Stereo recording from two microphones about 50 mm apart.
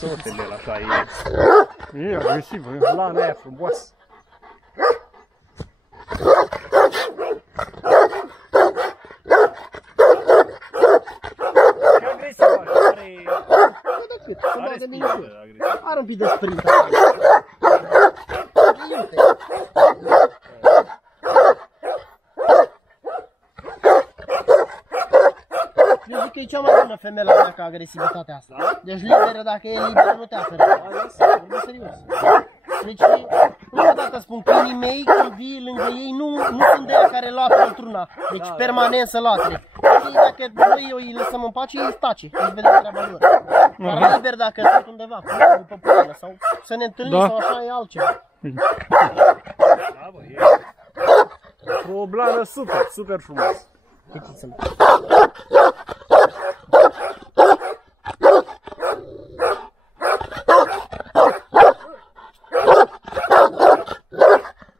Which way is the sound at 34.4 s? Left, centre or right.
Right.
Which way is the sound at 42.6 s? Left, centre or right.
Right.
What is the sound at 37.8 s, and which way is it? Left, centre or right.
Speech, left.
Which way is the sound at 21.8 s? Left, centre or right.
Right.